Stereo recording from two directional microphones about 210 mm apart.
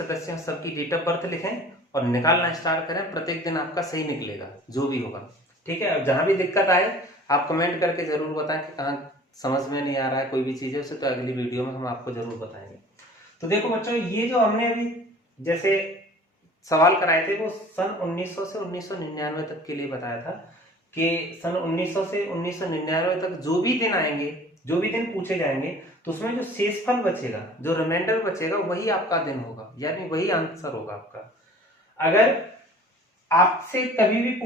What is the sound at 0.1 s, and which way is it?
Speech, 15° left (ahead or behind).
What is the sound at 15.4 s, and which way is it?
Speech, 15° left (ahead or behind).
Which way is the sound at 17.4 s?
10° left (ahead or behind).